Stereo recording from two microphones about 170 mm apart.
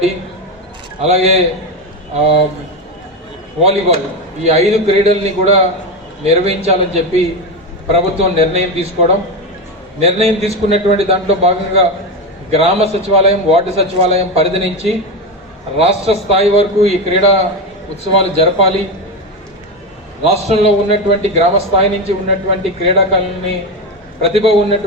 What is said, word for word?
అలాగే వాలీబాల్ ఈ ఐదు క్రీడల్ని కూడా నిర్వహించాలని చెప్పి ప్రభుత్వం నిర్ణయం తీసుకోవడం నిర్ణయం తీసుకున్నటువంటి దాంట్లో భాగంగా గ్రామ సచివాలయం వార్డు సచివాలయం పరిధి నుంచి రాష్ట్ర స్థాయి వరకు ఈ క్రీడా ఉత్సవాలు జరపాలి. రాష్ట్రంలో ఉన్నటువంటి గ్రామ స్థాయి నుంచి ఉన్నటువంటి క్రీడాకారుల్ని ప్రతిభ ఉన్నటువంటి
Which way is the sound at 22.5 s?
35° right (ahead or behind).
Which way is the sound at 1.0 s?
40° right (ahead or behind).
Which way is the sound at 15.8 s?
35° right (ahead or behind).